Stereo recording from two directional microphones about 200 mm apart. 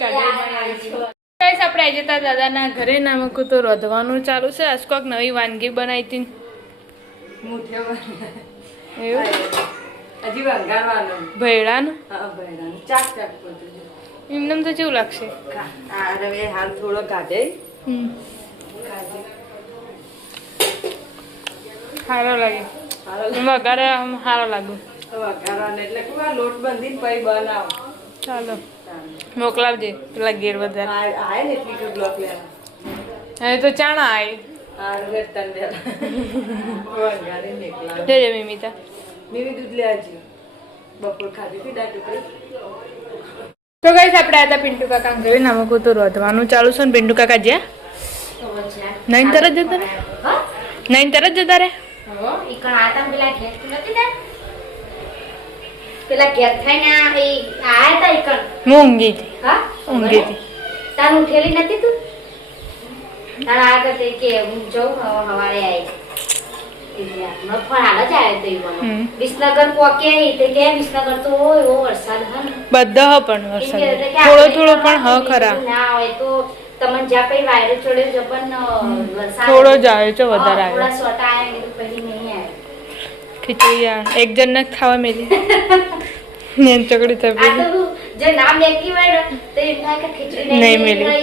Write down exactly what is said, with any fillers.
આપણે આજે તા દાદાના ઘરે નામકું તો રોધવાનું ચાલુ છે. આજ કોઈક નવી વાનગી બનાવી હતી. ભેળાનું એમને તો કેવું લાગશે? હાલ થોડો કાઢે સારો લાગે. વઘારે સારો લાગે. લોટ બાંધીને પછી બનાવો. ચાલો મોકલાવજે પેલા ઘેર વધારે આય ને એટલી બ્લોક લેવા. હવે તો ચાણા આય આ વેતન દે વઘારે નીકળા દે મિમિતા. મિમી દૂધ લે આવજો. બપોર ખાધી હતી દાટુકડી. તો ગાઈસ આપણે આતા પિન્ટુ કાકા ઘરે નામકો તો રોધવાનું ચાલુ છે ને પિન્ટુ કાકા જ્યાં નાઈન તરત જતા રે. હા નાઈન તરત જતા રે. હો ઈકણ આતા પેલા ઘેર નથી દે પેલા ઘેર થઈને એ આયા તા ઈકણ ઊંઘી હતી. હા ઊંઘી હતી. તાર ઉઠેલી નથી તું? તાર આગળ તે કે હું જાઉં હવારે આવી ન ફળ હાલ જ આવ્યો તો ઈવન વિસનગર પોકે તે કે વિસનગર તો એવો વરસાદ હા બધા પણ વરસાદ થોડો થોડો પણ હ ખરા ના હોય તો તમને જ્યાં પઈ વાયરો ચડે જબન વરસાદ થોડો જ આવ્યો છે વધારે આવ્યો. થોડા સોટા આયા ને પછી નહીં આવ્યો. ખીચડી એક જણ ને ખાવા મેલી ને ચકડી થઈ. આ તો જે નામ લેકી હોય ને તો એના કે ખીચડી નહીં મેલી.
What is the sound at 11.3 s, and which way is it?
A woman's voice, centre (ahead or behind).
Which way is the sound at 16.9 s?
20° right (ahead or behind).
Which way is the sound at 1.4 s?
Centre (ahead or behind).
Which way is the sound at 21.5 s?
Centre (ahead or behind).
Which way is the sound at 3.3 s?
10° right (ahead or behind).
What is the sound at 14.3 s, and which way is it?
A woman's voice, 5° right (ahead or behind).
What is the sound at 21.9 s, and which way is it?
Speech, 15° right (ahead or behind).